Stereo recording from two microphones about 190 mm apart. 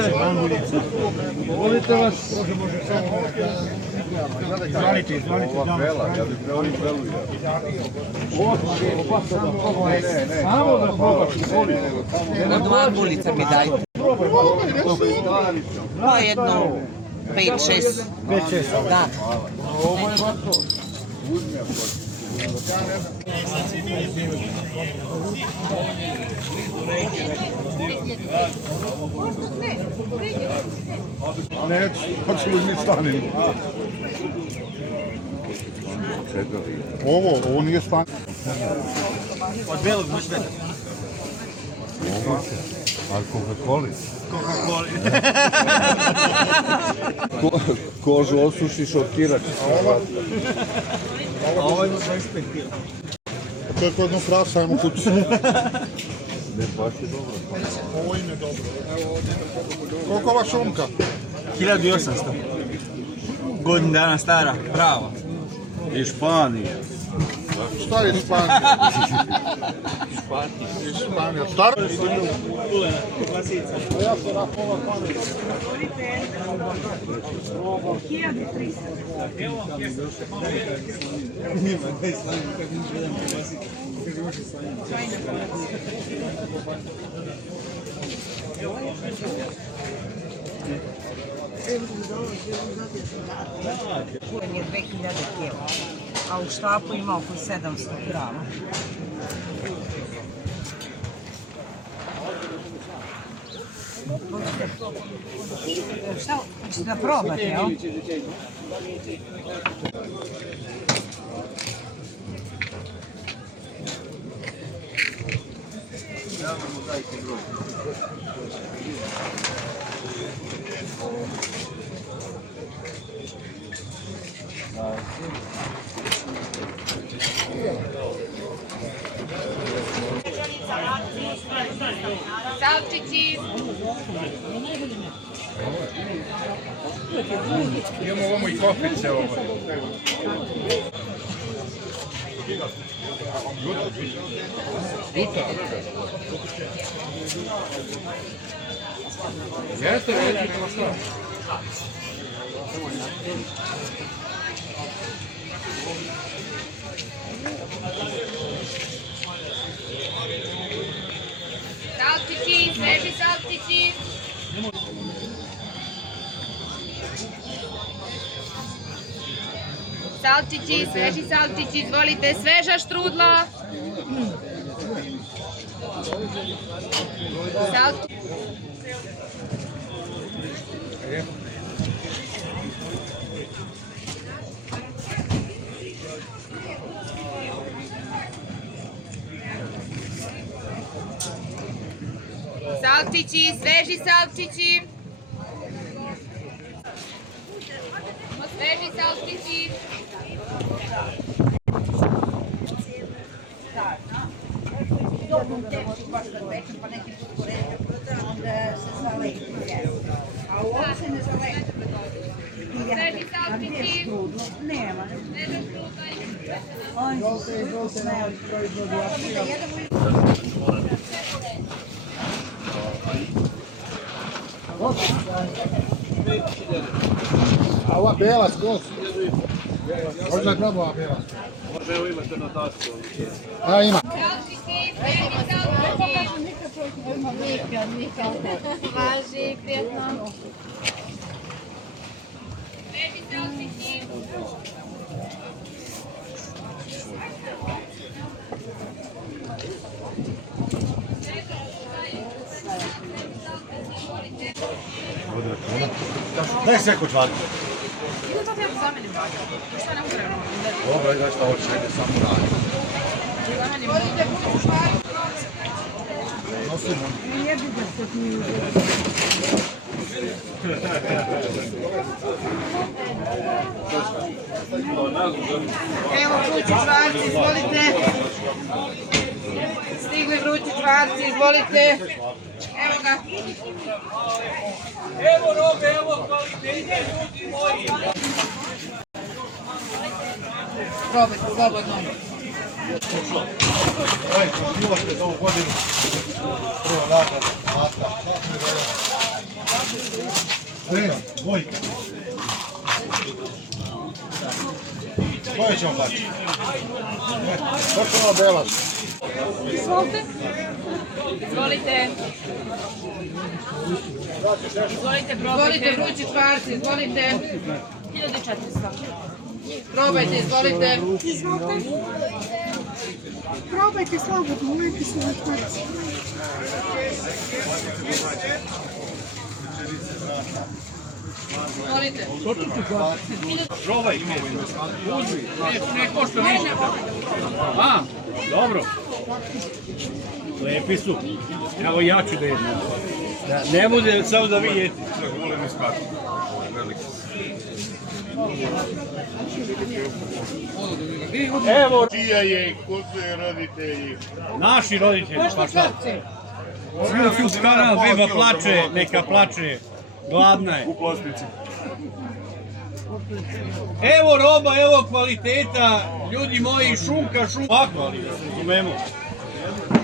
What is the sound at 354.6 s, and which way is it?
Speech, 90° right.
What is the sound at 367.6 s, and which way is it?
Speech, 40° right (ahead or behind).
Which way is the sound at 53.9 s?
50° left (ahead or behind).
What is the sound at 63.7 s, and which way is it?
A man's voice, 20° left (ahead or behind).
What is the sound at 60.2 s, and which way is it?
Speech, 30° right (ahead or behind).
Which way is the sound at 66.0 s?
5° left (ahead or behind).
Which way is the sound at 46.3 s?
10° left (ahead or behind).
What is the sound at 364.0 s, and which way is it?
A man's voice, 65° right (ahead or behind).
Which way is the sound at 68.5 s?
25° left (ahead or behind).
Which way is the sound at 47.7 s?
35° left (ahead or behind).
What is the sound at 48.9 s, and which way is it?
Speech, 50° left (ahead or behind).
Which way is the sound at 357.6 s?
80° right.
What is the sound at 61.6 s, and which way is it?
Speech, 10° left (ahead or behind).